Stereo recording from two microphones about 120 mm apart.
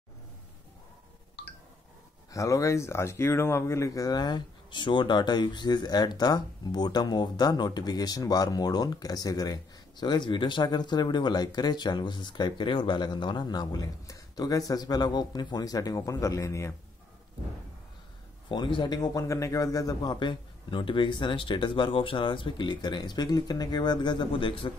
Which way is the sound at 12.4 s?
40° left (ahead or behind).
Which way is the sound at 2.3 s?
25° left (ahead or behind).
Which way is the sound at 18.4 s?
45° left (ahead or behind).